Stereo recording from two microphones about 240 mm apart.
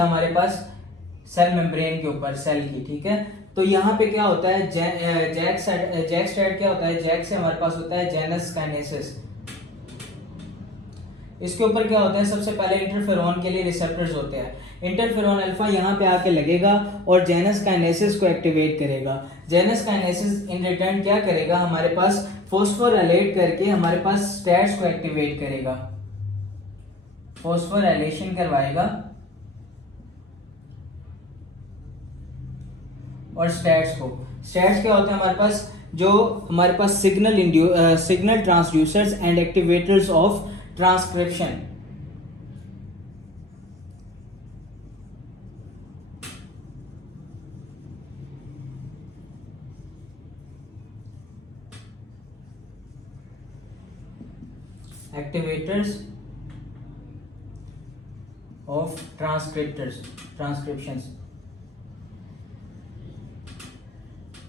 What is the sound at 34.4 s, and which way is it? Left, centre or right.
Speech, centre.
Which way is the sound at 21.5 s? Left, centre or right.
Centre.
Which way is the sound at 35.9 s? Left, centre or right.
Right.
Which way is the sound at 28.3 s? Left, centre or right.
Centre.